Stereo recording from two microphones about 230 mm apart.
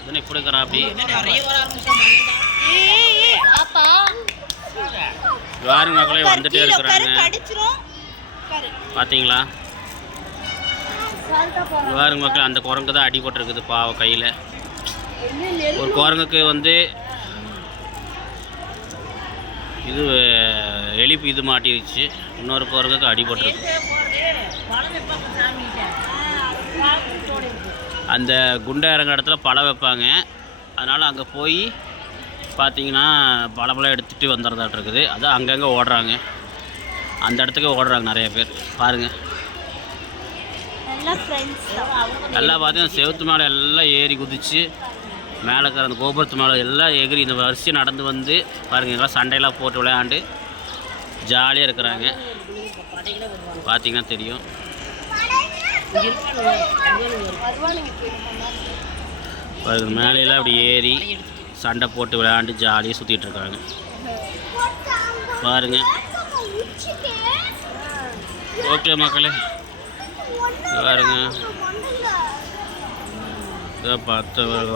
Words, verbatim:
Ini pura kerapi. Apa? Luar makhluk வந்துட்டே இருக்காங்க. பாத்தீங்களா? luar makhluk அந்த குரங்கு தான் அடி போட்டுருக்குது பாவ கையில. ஒரு குரங்குக்கு வந்து இது எலிப்பு இது மாட்டிருச்சு. இன்னொரு குரங்குக்கு அடி போட்டுருக்கு. அந்த குண்டை இறங்குற இடத்துல பழம் வைப்பாங்க. அதனால் அங்கே போய் பார்த்தீங்கன்னா பழமெல்லாம் எடுத்துகிட்டு வந்துடுறதாட்டு இருக்குது. அதான் அங்கங்கே ஓடுறாங்க. அந்த இடத்துக்கு ஓடுறாங்க நிறைய பேர். பாருங்கள் எல்லாம் பார்த்தீங்கன்னா செவத்து மேலே எல்லாம் ஏறி குதிச்சு மேலே இருக்கிற அந்த கோபுரத்து மேலே எல்லாம் எகிரி இந்த வரிசை நடந்து வந்து பாருங்கள் எல்லாம் சண்டையெல்லாம் போட்டு விளையாண்டு ஜாலியாக இருக்கிறாங்க. பார்த்தீங்கன்னா தெரியும். பாருங்கள் மேலையெல்லாம் அப்படி ஏறி சண்டை போட்டு விளையாண்டு ஜாலியாக சுற்றிட்டு இருக்காங்க. பாருங்கள். ஓகே மக்களே பாருங்க இதை பார்த்து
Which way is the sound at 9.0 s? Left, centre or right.
Centre.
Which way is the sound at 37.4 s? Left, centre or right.
Left.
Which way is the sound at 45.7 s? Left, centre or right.
Left.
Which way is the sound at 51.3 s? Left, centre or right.
Left.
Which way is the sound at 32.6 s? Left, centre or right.
Left.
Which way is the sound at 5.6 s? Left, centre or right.
Centre.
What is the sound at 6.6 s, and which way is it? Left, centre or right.
A woman's voice, right.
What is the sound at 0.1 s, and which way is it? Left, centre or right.
Speech, centre.